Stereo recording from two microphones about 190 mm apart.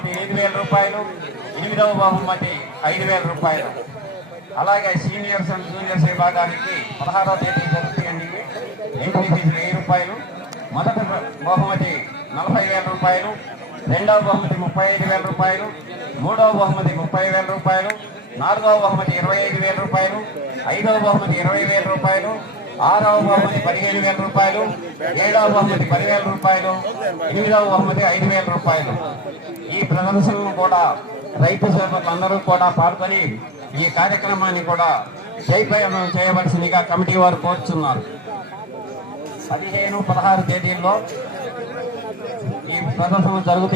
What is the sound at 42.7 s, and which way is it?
A man's voice, 25° left (ahead or behind).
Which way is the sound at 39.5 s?
25° left (ahead or behind).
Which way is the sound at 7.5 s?
60° left (ahead or behind).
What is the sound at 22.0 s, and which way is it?
A man's voice, 25° left (ahead or behind).